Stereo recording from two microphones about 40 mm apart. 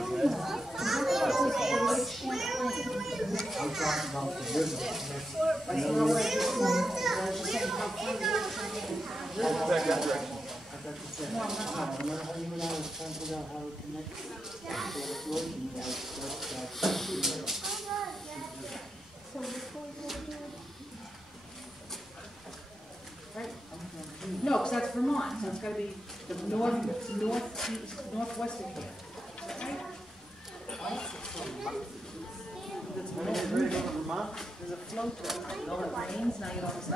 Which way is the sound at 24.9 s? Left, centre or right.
Centre.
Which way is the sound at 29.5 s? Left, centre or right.
Centre.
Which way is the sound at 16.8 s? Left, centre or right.
Centre.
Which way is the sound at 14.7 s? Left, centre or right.
Centre.